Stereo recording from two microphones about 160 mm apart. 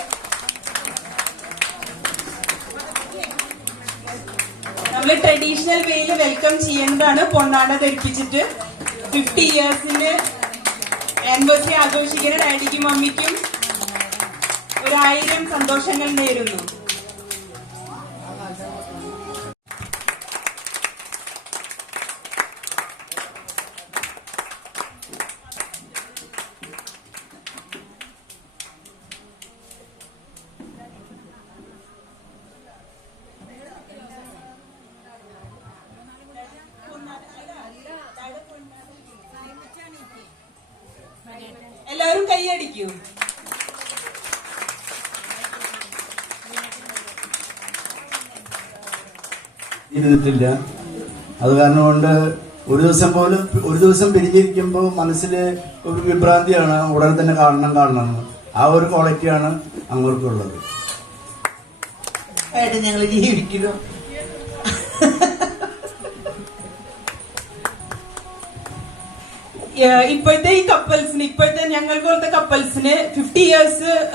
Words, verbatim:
നമ്മള് ട്രഡീഷണൽ വേയിൽ വെൽക്കം ചെയ്യുന്നതാണ് പൊന്നാട ധരിപ്പിച്ചിട്ട്. ഫിഫ്റ്റി ഇയേഴ്സിന്റെ ആനിവേഴ്സറി ആഘോഷിക്കുന്ന ഡാഡിക്കും മമ്മിക്കും ഒരായിരം സന്തോഷങ്ങൾ നേരുന്നു. എല്ലാവരും കൈയടിക്കൂ. ഇരുന്നിട്ടില്ല. അത് കാരണം കൊണ്ട് ഒരു ദിവസം പോലും ഒരു ദിവസം പിരിഞ്ഞിരിക്കുമ്പോൾ മനസ്സില് ഒരു വിഭ്രാന്തിയാണ്, ഉടനെ തന്നെ കാണണം കാണണം. ആ ഒരു ക്വാളിറ്റിയാണ് അങ്ങോട്ടുള്ളത്. ഞങ്ങൾ ജീവിക്കുന്നു. ഇപ്പോഴത്തെ ഈ കപ്പിൾസിന്, ഇപ്പോഴത്തെ ഞങ്ങൾ പോലത്തെ കപ്പിൾസിന് ഫിഫ്റ്റി ഇയേഴ്സ്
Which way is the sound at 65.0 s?
40° right (ahead or behind).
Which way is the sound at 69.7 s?
40° right (ahead or behind).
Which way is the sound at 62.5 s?
40° right (ahead or behind).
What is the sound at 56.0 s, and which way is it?
Speech, 30° right (ahead or behind).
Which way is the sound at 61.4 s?
15° left (ahead or behind).